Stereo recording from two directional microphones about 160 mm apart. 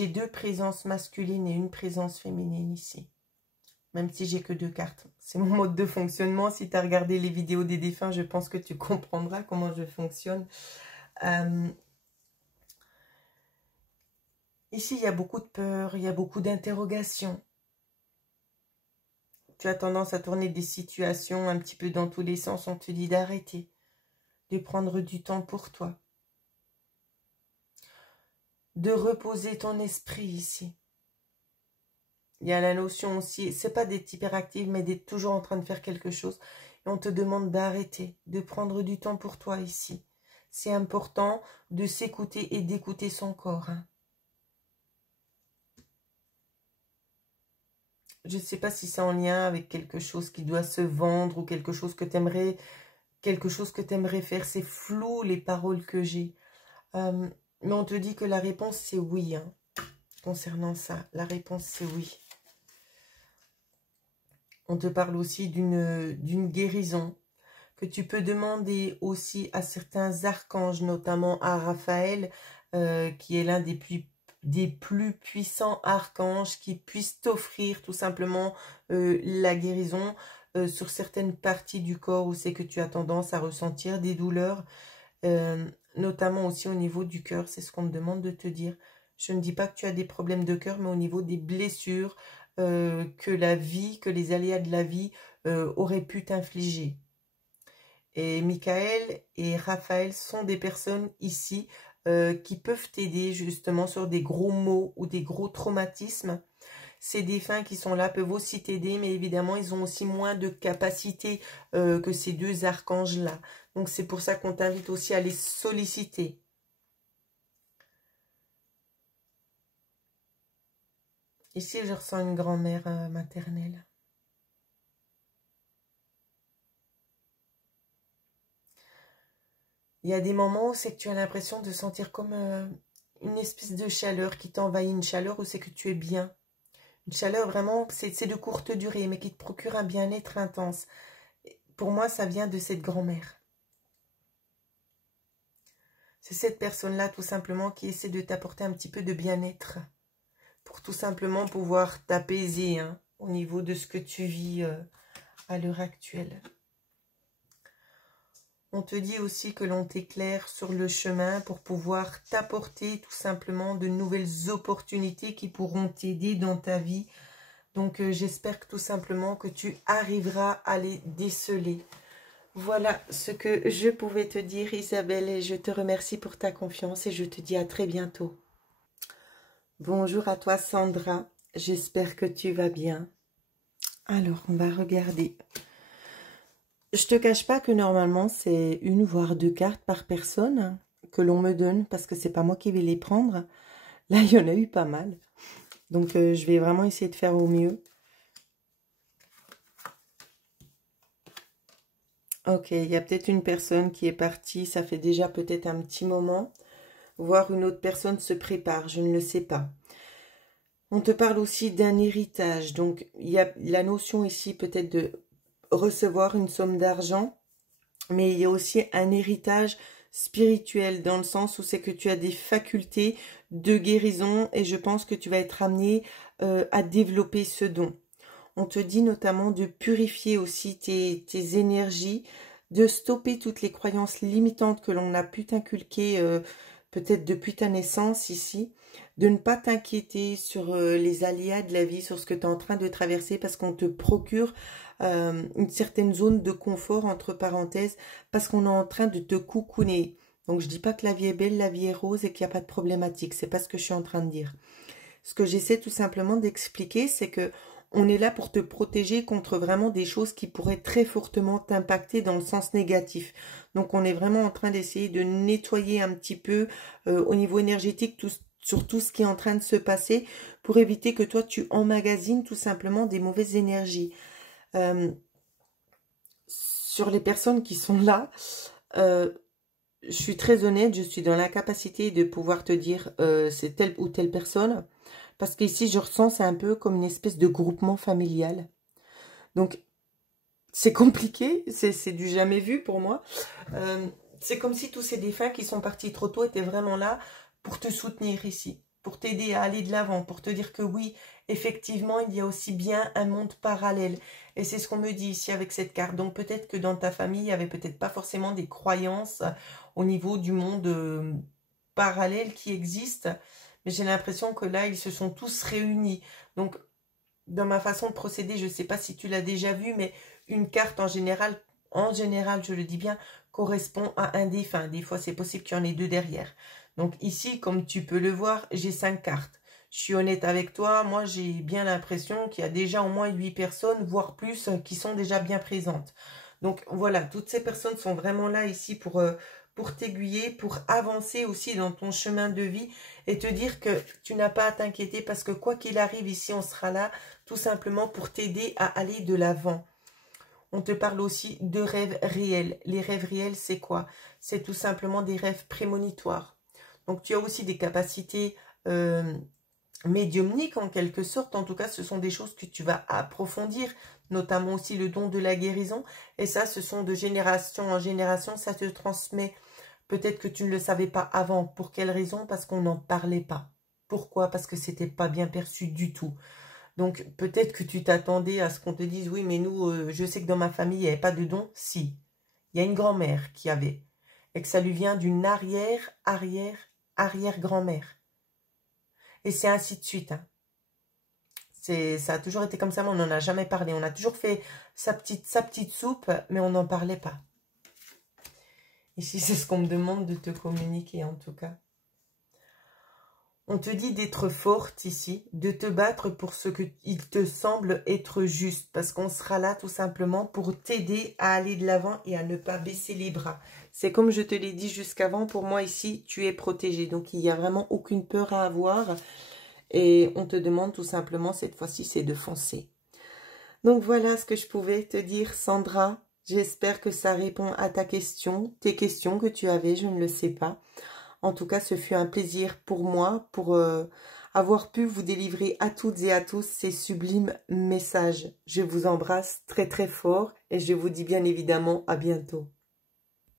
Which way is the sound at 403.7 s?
20° right (ahead or behind).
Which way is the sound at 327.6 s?
30° right (ahead or behind).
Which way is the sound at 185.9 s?
55° right (ahead or behind).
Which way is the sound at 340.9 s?
40° right (ahead or behind).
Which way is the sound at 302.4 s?
35° right (ahead or behind).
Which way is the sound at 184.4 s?
80° right.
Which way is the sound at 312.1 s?
30° right (ahead or behind).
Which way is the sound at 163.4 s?
20° right (ahead or behind).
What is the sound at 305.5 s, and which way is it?
Speech, 35° right (ahead or behind).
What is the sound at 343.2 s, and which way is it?
Speech, 35° right (ahead or behind).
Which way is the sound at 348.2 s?
35° right (ahead or behind).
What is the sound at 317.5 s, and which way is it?
Speech, 35° right (ahead or behind).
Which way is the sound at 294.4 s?
35° right (ahead or behind).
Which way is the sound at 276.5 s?
35° right (ahead or behind).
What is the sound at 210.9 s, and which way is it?
Speech, 50° right (ahead or behind).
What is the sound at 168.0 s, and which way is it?
Speech, 25° right (ahead or behind).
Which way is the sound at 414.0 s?
10° right (ahead or behind).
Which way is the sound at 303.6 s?
35° right (ahead or behind).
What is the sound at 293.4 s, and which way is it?
Speech, 15° right (ahead or behind).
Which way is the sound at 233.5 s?
40° right (ahead or behind).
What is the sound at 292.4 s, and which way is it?
Speech, 60° right (ahead or behind).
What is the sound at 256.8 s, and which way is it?
Speech, 50° right (ahead or behind).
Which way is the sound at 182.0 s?
15° right (ahead or behind).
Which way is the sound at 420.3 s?
35° right (ahead or behind).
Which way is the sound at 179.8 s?
20° right (ahead or behind).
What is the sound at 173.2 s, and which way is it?
Speech, centre (ahead or behind).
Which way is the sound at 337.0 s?
40° right (ahead or behind).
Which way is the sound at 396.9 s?
25° right (ahead or behind).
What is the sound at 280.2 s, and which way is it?
Speech, 35° right (ahead or behind).